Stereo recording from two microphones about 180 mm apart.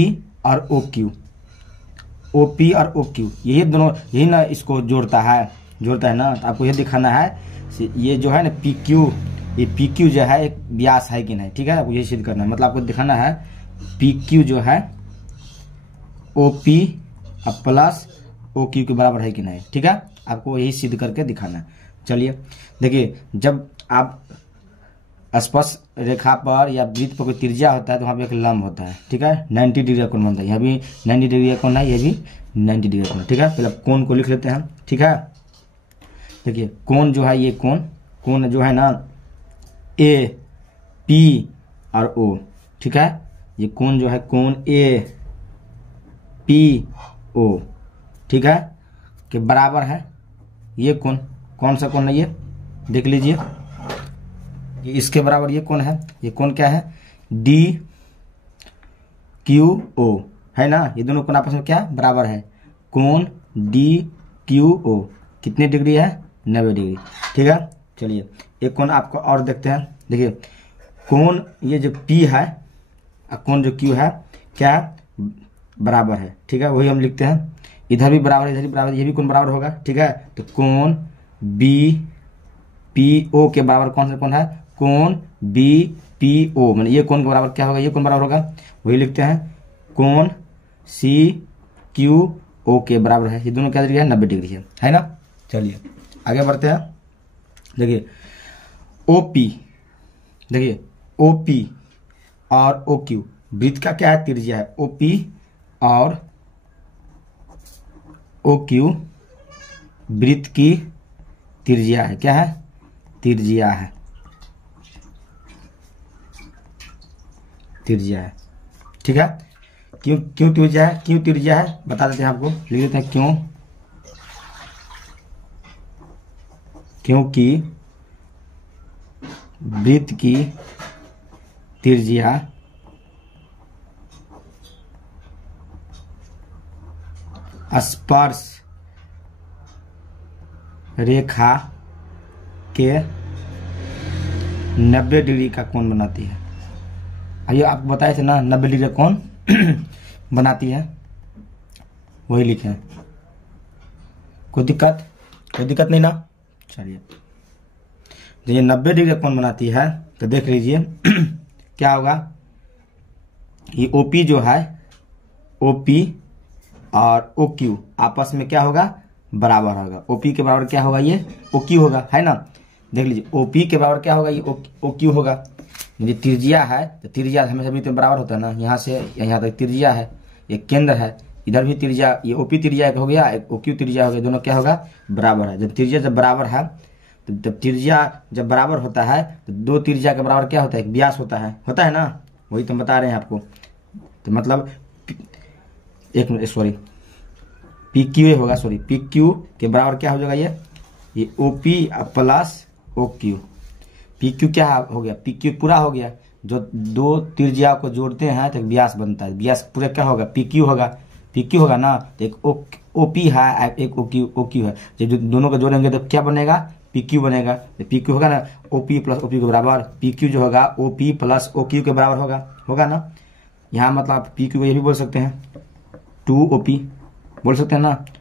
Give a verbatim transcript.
और O Q, O P और O Q, यही दोनों यही ना इसको जोड़ता है जोड़ता है ना। तो आपको यह दिखाना है ये जो है ना पी क्यू, ये पी क्यू जो है एक व्यास है कि नहीं, ठीक है। आपको यही सिद्ध करना है, मतलब आपको दिखाना है पी क्यू जो है O P plus O Q के बराबर है कि नहीं, ठीक है। आपको यही सिद्ध करके दिखाना है। चलिए देखिए, जब आप स्पर्श रेखा पर या वृत्त पर कोई त्रिज्या होता है तो वहाँ पे एक लंब होता है, ठीक है। नब्बे डिग्री का कोण बनता है, यहाँ भी नब्बे डिग्री का कोण है, ये भी नब्बे डिग्री का कोण, ठीक है। पहले कोण को लिख लेते हैं, ठीक है। देखिए कोण जो है ये कोण कोण जो है ना ए पी और ओ, ठीक है। ये कोण जो है कोण ए पी ओ, ठीक है, के बराबर है ये कोण। कौन सा कोण है ये देख लीजिए, ये इसके बराबर ये कोण है। ये कोण क्या है, डी क्यू ओ है ना। ये दोनों कोण आपस में क्या बराबर है, कोण डी क्यू ओ कितने डिग्री है, नब्बे डिग्री, ठीक है। चलिए एक कोण आपको और देखते हैं। देखिए कोण ये जो P है और कोण जो Q है क्या बराबर है, ठीक है। वही हम लिखते हैं, इधर भी बराबर इधर भी बराबर, ये भी कोण बराबर होगा, ठीक है। तो कोण बी पी ओ के बराबर कौन सा कोण है, कोण बी पी ओ, मतलब ये कोण के बराबर क्या होगा, ये कोण बराबर होगा। वही लिखते हैं कोण सी क्यू ओ के बराबर है। ये दोनों क्या डिग्री है, नब्बे डिग्री है, है ना। चलिए आगे बढ़ते हैं। देखिए ओ पी, देखिए ओ पी और ओ क्यू वृत्त का क्या है, त्रिज्या है। ओ पी और ओ क्यू वृत्त की त्रिज्या है, क्या है, त्रिज्या है, त्रिज्या है, ठीक है। क्यों क्यों त्रिज्या है, क्यों त्रिज्या है बता देते हैं आपको, लिख देते हैं क्यों, क्योंकि वृत्त की त्रिज्या स्पर्श रेखा के नब्बे डिग्री का कोण बनाती है। आइए आपको बताए थे ना नब्बे डिग्री का कोण बनाती है, वही लिखे। कोई दिक्कत कोई दिक्कत नहीं ना। चलिए जब ये नब्बे डिग्री का कोण बनाती है तो देख लीजिए क्या होगा। ये ओपी जो है, ओपी और ओ क्यू आपस में क्या होगा, बराबर होगा। ओपी के बराबर क्या होगा, ये ओ क्यू होगा, है ना। देख लीजिए ओपी के बराबर क्या होगा, ये ओ क्यू होगा। यदि त्रिज्या है तो त्रिज्या हमेशा भी तो बराबर होता है ना, यहाँ से यहाँ तक त्रिज्या है, ये केंद्र है, इधर भी त्रिज्या, ये ओपी त्रिज्या एक हो गया, एक ओक्यू त्रिज्या हो गया, दोनों क्या होगा, बराबर है। जब त्रिज्या जब बराबर है तो जब त्रिज्या जब बराबर होता है तो दो त्रिज्या के बराबर क्या होता है, एक व्यास होता है, होता है ना, वही तो बता रहे हैं आपको। तो मतलब एक मिनट सॉरी पी क्यू होगा, सॉरी पी क्यू के बराबर क्या हो जाएगा, ये ये O P plus O Q. P Q क्या हो गया, पी क्यू पूरा हो गया। जो दो त्रिज्या को जोड़ते हैं तो एक व्यास बनता है, व्यास पूरा क्या होगा, पी क्यू होगा, पी क्यू होगा ना। तो एक ओ ओ पी है, एक ओ क्यू ओ क्यू है। जब दोनों को जोड़ेंगे तो क्या बनेगा, पी क्यू बनेगा। तो पी क्यू होगा ना O P plus O P के बराबर, पी क्यू जो होगा O P plus O Q के बराबर होगा, होगा ना। यहाँ मतलब आप पी क्यू को ये भी बोल सकते हैं टू ओ पी बोल सकते हैं ना,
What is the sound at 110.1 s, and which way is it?
Speech, 50° left (ahead or behind).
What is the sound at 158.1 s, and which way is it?
Speech, 60° left (ahead or behind).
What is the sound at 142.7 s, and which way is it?
Speech, 55° left (ahead or behind).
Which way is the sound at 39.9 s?
45° left (ahead or behind).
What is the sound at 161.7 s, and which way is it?
Speech, 45° left (ahead or behind).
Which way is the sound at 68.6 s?
60° left (ahead or behind).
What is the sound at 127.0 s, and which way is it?
Speech, 60° left (ahead or behind).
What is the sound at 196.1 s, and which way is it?
Speech, 50° left (ahead or behind).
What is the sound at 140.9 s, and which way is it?
A man's voice, 50° left (ahead or behind).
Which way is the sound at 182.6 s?
50° left (ahead or behind).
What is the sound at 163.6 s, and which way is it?
Speech, 45° left (ahead or behind).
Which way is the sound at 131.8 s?
50° left (ahead or behind).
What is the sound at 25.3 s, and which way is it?
Speech, 45° left (ahead or behind).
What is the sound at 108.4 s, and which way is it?
Speech, 50° left (ahead or behind).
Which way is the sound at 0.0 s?
45° left (ahead or behind).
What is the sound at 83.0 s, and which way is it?
Speech, 50° left (ahead or behind).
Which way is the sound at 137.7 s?
55° left (ahead or behind).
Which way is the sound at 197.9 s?
45° left (ahead or behind).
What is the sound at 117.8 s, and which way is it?
Speech, 65° left (ahead or behind).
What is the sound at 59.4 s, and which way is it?
Speech, 50° left (ahead or behind).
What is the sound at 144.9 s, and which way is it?
Speech, 55° left (ahead or behind).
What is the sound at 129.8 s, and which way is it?
Speech, 50° left (ahead or behind).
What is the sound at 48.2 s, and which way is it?
Speech, 55° left (ahead or behind).